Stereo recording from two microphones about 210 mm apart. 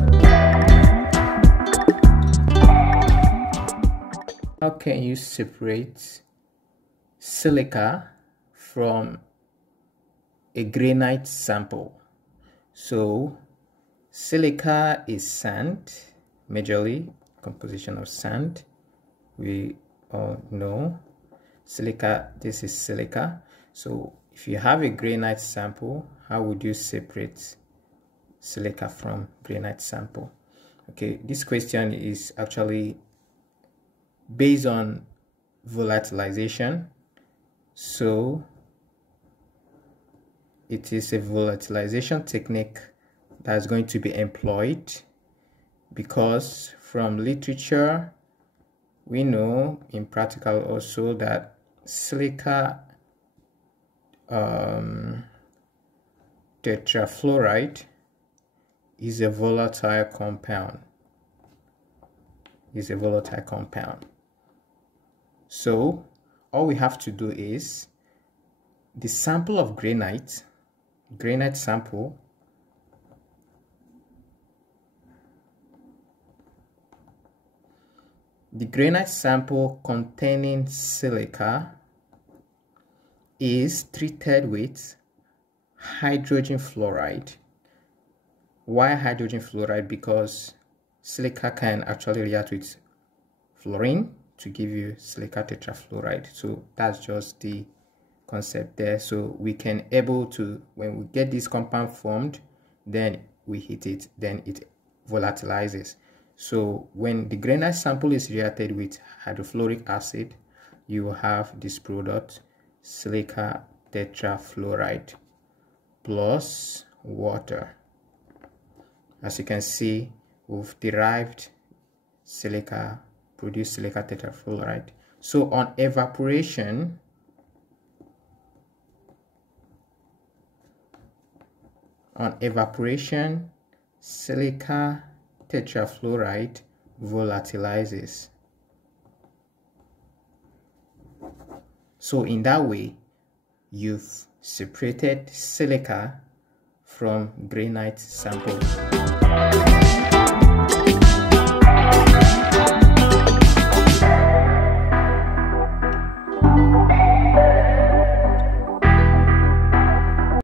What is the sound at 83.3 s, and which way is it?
Speech, 40° right (ahead or behind).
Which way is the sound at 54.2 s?
40° right (ahead or behind).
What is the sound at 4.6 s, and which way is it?
Speech, 45° right (ahead or behind).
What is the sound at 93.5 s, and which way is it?
Speech, 40° right (ahead or behind).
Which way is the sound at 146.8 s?
40° right (ahead or behind).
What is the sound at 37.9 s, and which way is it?
Speech, 40° right (ahead or behind).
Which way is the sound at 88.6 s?
40° right (ahead or behind).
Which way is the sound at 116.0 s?
40° right (ahead or behind).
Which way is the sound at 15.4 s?
35° right (ahead or behind).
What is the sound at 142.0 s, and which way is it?
Speech, 40° right (ahead or behind).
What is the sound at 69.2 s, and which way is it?
Speech, 35° right (ahead or behind).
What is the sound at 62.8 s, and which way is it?
Speech, 40° right (ahead or behind).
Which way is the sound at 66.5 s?
35° right (ahead or behind).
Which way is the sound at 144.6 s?
40° right (ahead or behind).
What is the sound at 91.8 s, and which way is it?
Speech, 40° right (ahead or behind).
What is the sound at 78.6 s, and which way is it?
Speech, 40° right (ahead or behind).